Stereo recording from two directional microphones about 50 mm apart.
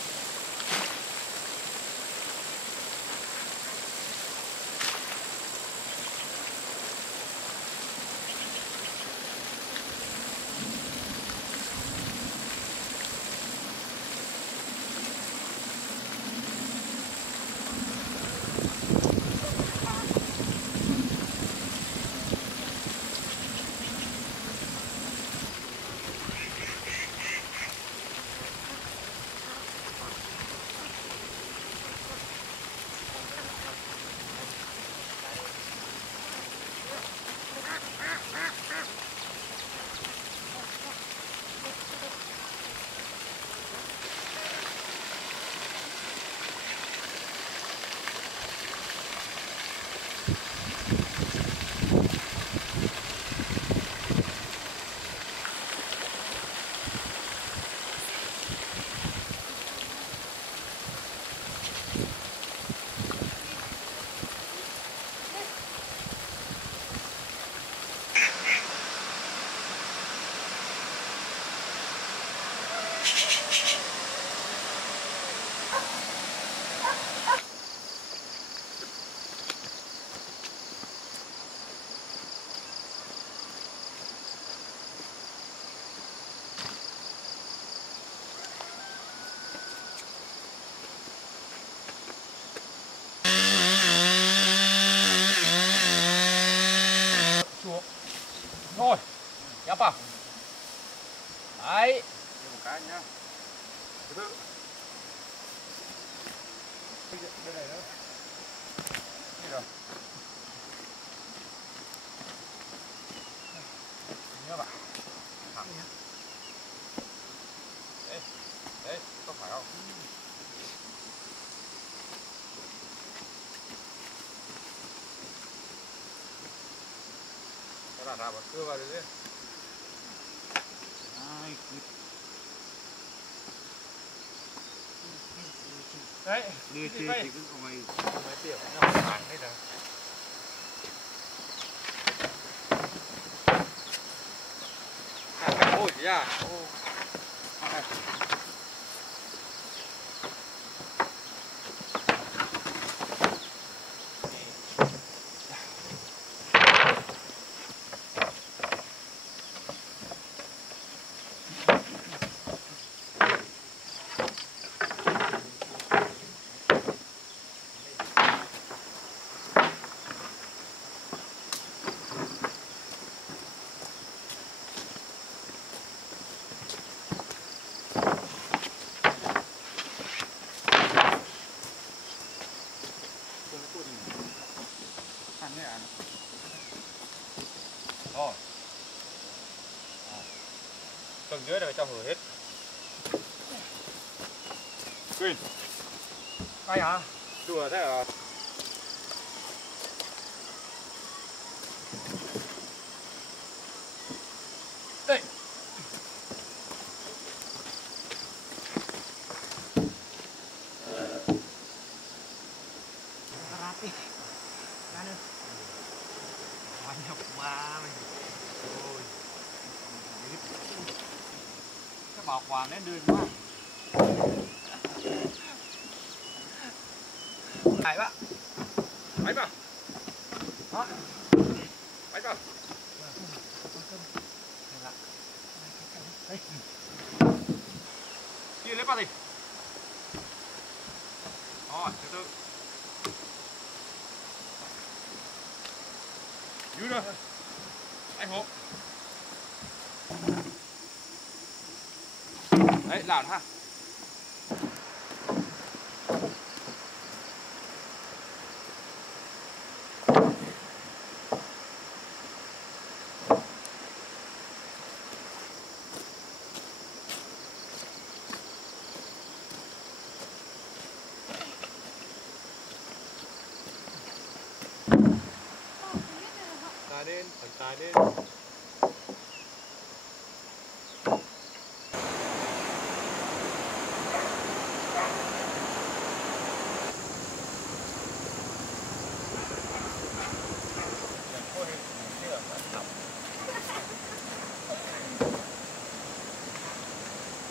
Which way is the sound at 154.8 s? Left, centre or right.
Centre.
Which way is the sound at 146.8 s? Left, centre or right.
Left.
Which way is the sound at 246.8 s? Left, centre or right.
Centre.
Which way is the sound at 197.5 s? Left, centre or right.
Right.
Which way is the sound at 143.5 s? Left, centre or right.
Centre.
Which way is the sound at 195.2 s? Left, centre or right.
Left.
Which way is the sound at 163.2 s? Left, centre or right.
Right.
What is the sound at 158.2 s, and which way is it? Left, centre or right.
Vehicle, centre.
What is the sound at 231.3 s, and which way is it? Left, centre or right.
Chop, centre.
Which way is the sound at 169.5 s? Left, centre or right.
Left.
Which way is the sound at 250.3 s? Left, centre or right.
Centre.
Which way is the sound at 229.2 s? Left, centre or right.
Left.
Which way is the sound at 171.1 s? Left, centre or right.
Left.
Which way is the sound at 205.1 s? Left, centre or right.
Right.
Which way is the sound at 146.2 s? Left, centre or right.
Centre.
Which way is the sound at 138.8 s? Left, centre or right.
Centre.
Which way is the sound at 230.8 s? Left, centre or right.
Centre.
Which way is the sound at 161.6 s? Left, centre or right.
Centre.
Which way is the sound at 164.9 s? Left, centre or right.
Right.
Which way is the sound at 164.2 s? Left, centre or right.
Centre.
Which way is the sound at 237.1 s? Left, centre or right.
Centre.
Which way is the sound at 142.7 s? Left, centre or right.
Centre.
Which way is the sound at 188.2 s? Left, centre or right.
Centre.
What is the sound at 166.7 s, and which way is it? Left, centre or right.
Insect, centre.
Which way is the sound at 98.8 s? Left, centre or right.
Centre.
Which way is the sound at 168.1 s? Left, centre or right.
Left.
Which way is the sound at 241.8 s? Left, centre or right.
Left.